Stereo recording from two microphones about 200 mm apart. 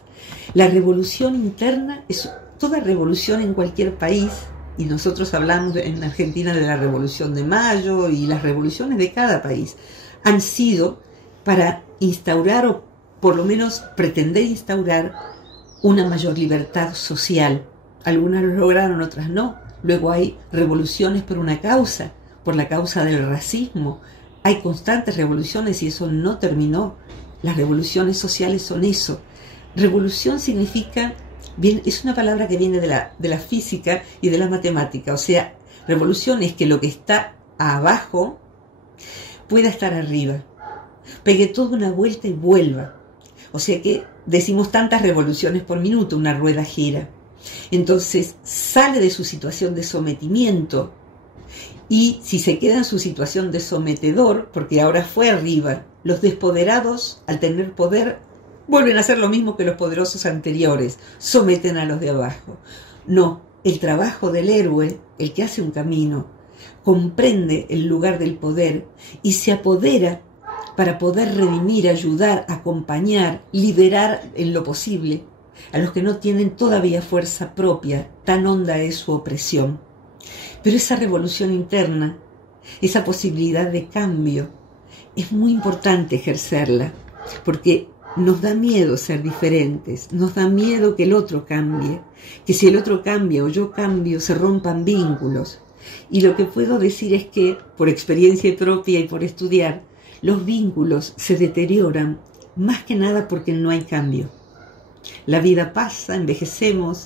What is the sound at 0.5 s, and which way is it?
Speech, 50° left (ahead or behind).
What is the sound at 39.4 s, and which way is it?
Speech, 55° left (ahead or behind).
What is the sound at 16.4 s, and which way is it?
Speech, 55° left (ahead or behind).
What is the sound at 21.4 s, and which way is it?
Speech, 50° left (ahead or behind).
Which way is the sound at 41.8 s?
50° left (ahead or behind).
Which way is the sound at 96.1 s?
45° left (ahead or behind).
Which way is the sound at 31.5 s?
55° left (ahead or behind).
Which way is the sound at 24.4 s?
50° left (ahead or behind).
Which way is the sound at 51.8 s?
50° left (ahead or behind).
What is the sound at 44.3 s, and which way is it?
Speech, 50° left (ahead or behind).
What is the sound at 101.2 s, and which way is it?
Speech, 50° left (ahead or behind).